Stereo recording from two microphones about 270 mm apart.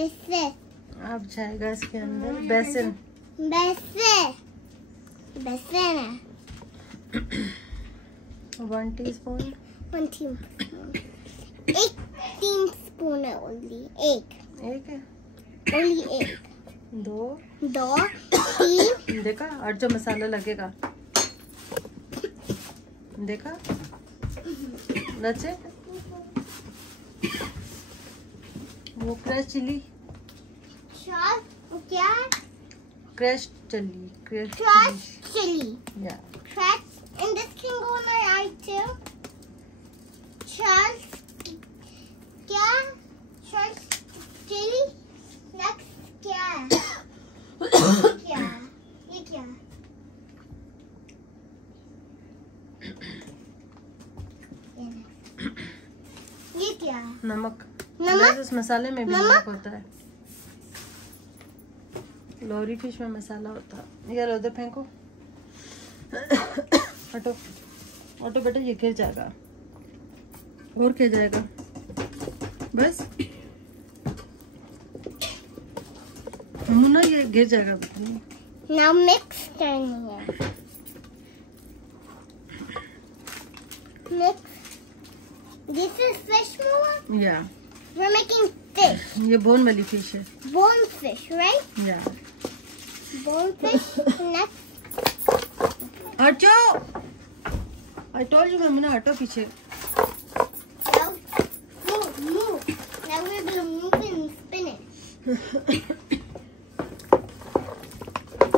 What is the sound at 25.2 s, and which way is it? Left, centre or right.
Speech, centre.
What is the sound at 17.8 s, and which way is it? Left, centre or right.
Speech, centre.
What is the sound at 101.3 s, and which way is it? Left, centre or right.
Dog, centre.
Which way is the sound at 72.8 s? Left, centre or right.
Right.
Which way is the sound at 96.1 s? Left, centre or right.
Right.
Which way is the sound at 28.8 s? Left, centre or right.
Centre.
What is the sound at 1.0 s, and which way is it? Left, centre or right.
A woman's voice, centre.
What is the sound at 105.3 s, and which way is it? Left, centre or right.
Speech, right.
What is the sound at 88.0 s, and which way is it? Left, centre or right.
A child's voice, left.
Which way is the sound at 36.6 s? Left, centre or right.
Right.